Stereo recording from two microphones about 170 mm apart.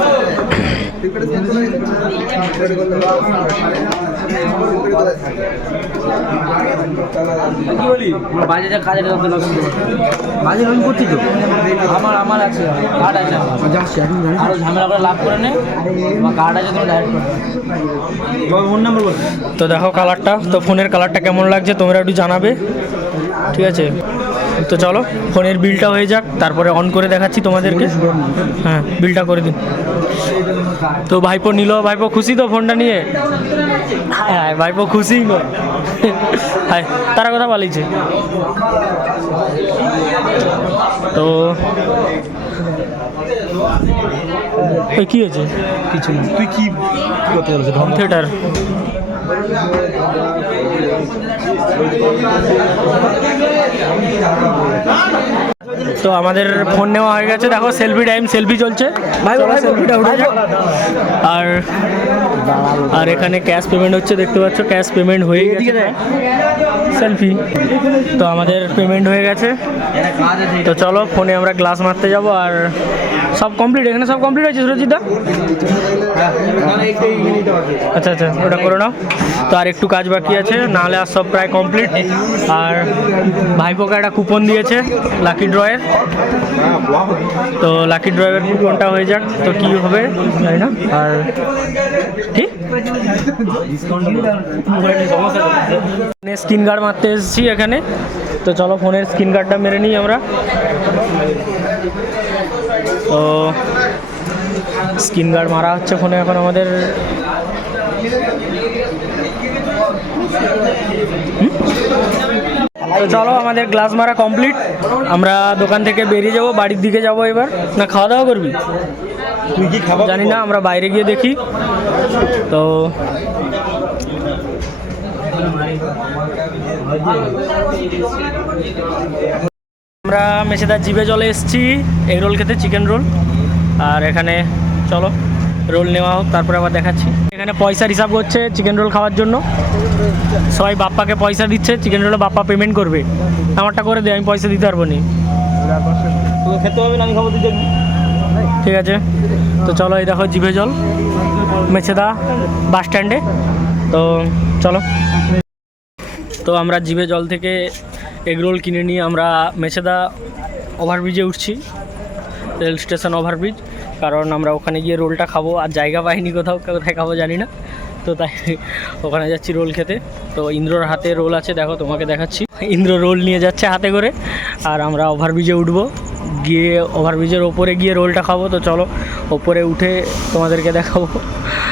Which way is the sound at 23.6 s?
Centre (ahead or behind).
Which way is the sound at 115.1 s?
5° left (ahead or behind).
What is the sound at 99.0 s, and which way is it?
A man's voice, 10° right (ahead or behind).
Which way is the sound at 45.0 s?
50° right (ahead or behind).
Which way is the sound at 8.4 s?
25° right (ahead or behind).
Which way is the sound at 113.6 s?
10° right (ahead or behind).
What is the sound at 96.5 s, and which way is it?
A man's voice, 20° right (ahead or behind).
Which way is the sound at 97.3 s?
5° right (ahead or behind).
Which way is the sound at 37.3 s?
20° right (ahead or behind).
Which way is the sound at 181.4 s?
20° right (ahead or behind).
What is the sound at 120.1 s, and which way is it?
A man's voice, 25° right (ahead or behind).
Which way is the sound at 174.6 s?
20° right (ahead or behind).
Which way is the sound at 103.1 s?
10° right (ahead or behind).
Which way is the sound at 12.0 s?
30° right (ahead or behind).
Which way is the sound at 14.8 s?
30° right (ahead or behind).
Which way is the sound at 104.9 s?
10° right (ahead or behind).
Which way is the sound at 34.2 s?
30° right (ahead or behind).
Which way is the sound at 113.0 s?
15° right (ahead or behind).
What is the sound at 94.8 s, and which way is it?
A man's voice, 75° right (ahead or behind).